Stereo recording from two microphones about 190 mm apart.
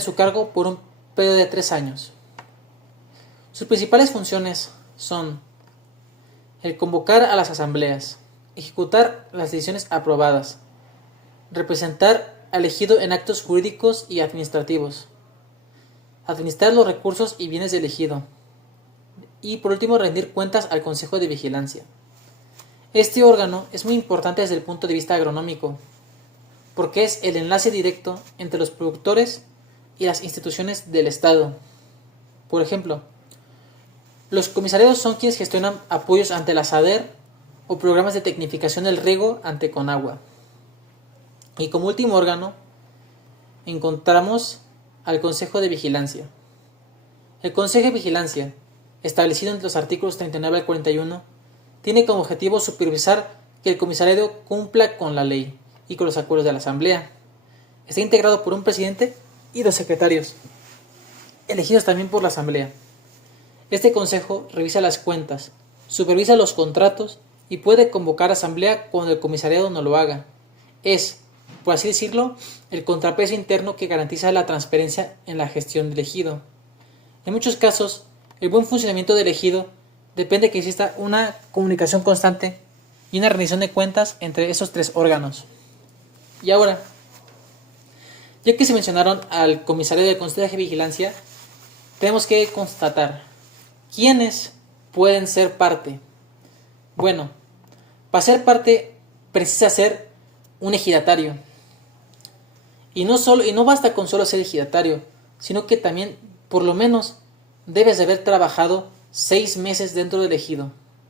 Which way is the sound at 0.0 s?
20° right (ahead or behind).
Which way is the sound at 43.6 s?
20° right (ahead or behind).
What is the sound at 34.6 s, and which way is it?
Speech, 20° right (ahead or behind).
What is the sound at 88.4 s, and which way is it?
Speech, 30° right (ahead or behind).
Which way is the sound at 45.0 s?
20° right (ahead or behind).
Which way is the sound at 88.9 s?
30° right (ahead or behind).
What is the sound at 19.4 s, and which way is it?
Speech, 20° right (ahead or behind).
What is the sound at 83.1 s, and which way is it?
Speech, 30° right (ahead or behind).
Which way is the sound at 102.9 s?
30° right (ahead or behind).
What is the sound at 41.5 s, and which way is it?
Speech, 20° right (ahead or behind).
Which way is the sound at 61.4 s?
15° right (ahead or behind).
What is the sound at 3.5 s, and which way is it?
Speech, 20° right (ahead or behind).